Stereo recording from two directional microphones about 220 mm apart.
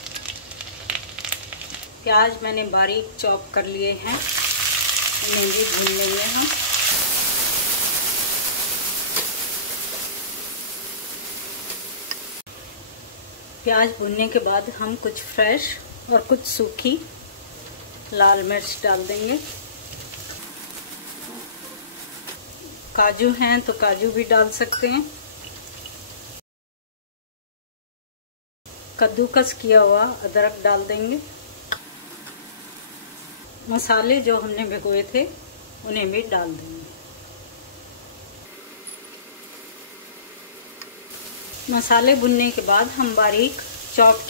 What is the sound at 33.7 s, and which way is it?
Speech, 45° left (ahead or behind).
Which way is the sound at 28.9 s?
45° left (ahead or behind).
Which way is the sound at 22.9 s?
40° left (ahead or behind).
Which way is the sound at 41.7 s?
40° left (ahead or behind).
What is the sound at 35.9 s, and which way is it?
Sizzle, 40° left (ahead or behind).